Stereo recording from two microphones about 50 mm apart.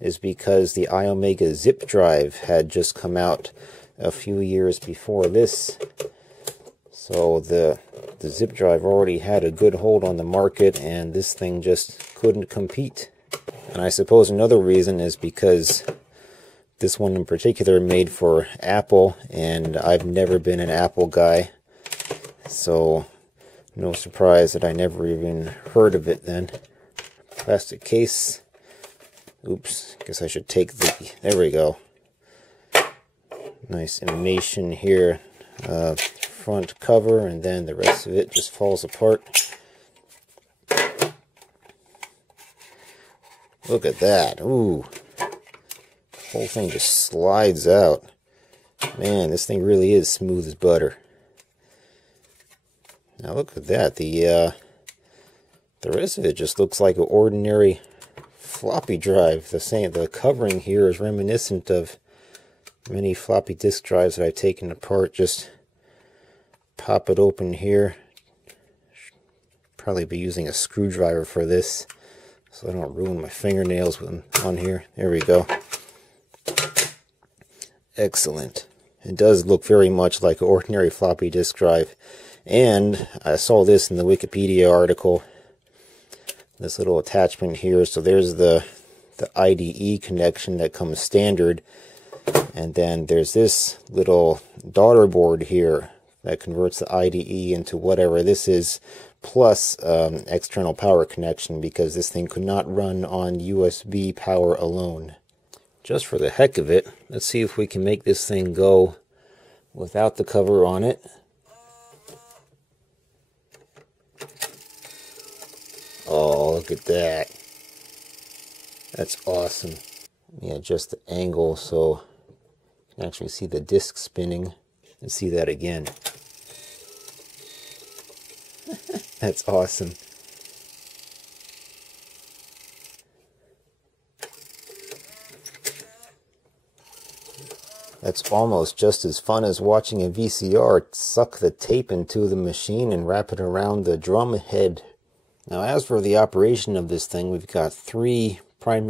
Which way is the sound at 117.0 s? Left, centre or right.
Left.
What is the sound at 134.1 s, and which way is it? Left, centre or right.
Vehicle, centre.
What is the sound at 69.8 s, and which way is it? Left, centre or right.
Speech, centre.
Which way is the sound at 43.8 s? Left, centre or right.
Centre.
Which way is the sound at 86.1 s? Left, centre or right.
Centre.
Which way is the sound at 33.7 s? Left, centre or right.
Left.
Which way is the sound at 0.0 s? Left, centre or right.
Left.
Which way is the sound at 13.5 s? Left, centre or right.
Centre.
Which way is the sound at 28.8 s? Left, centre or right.
Centre.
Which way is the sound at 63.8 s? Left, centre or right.
Centre.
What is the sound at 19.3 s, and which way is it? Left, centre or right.
Speech, left.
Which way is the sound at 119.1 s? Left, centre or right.
Centre.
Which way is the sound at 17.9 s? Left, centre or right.
Left.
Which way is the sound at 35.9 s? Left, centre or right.
Centre.